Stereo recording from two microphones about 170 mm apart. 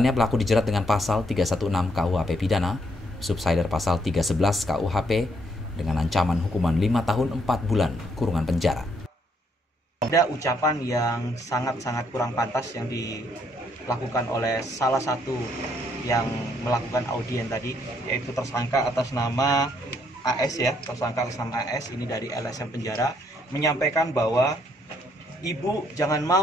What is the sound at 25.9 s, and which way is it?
A man's voice, 20° left (ahead or behind).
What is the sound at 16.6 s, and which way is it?
A man's voice, 15° left (ahead or behind).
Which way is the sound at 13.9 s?
20° left (ahead or behind).